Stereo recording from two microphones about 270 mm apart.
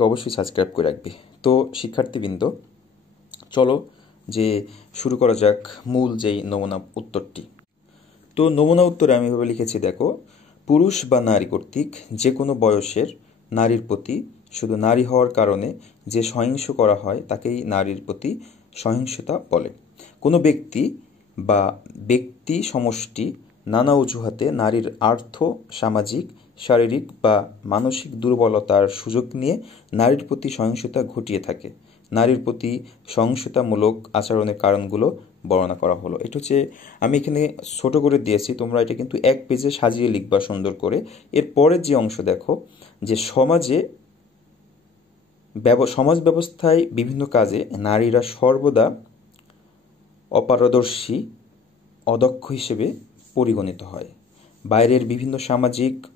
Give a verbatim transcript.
তো অবশ্যই সাবস্ক্রাইব করে রাখবি। তো শিক্ষার্থীবৃন্দ, চলো যে শুরু করা যাক মূল যেই নমুনা উত্তরটি। তো নমুনা উত্তরে আমি এভাবে লিখেছি, দেখো, পুরুষ বা নারী কর্তৃক যে কোনো বয়সের নারীর প্রতি শুধু নারী হওয়ার কারণে যে সহিংস করা হয় তাকেই নারীর প্রতি সহিংসতা বলে। কোনো ব্যক্তি বা ব্যক্তি সমষ্টি নানা অজুহাতে নারীর আর্থ সামাজিক শারীরিক বা মানসিক দুর্বলতার সুযোগ নিয়ে নারীর প্রতি সহিংসতা ঘটিয়ে থাকে। নারীর প্রতি সহিংসতামূলক আচরণের কারণগুলো বর্ণনা করা হলো। এটা হচ্ছে আমি এখানে ছোট করে দিয়েছি, তোমরা এটা কিন্তু এক পেজে সাজিয়ে লিখবা সুন্দর করে। এর পরের যে অংশ দেখো, যে সমাজে সমাজ ব্যবস্থায় বিভিন্ন কাজে নারীরা সর্বদা অপারদর্শী অদক্ষ হিসেবে পরিগণিত হয়। বাইরের বিভিন্ন সামাজিক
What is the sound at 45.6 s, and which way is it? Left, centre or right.
Speech, left.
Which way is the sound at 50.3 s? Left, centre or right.
Left.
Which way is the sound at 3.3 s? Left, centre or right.
Centre.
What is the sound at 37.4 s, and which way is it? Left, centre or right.
Speech, left.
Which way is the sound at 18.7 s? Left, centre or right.
Left.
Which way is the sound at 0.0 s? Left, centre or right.
Centre.